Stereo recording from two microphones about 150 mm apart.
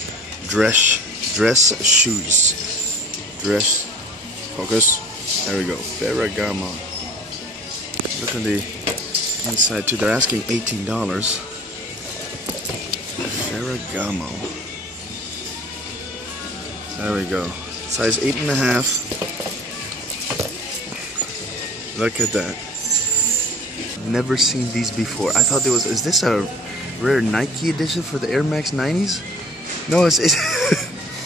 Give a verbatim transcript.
dress dress shoes. Dress focus. There we go. Ferragamo. Look at the inside too. They're asking eighteen dollars. Ferragamo. There we go. Size eight and a half. Look at that. Never seen these before. I thought there was. Is this a rare Nike edition for the Air Max nineties? No, it's. it's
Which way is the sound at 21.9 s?
5° right (ahead or behind).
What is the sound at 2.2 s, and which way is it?
Speech, 55° right (ahead or behind).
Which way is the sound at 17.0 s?
5° right (ahead or behind).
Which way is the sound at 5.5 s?
Centre (ahead or behind).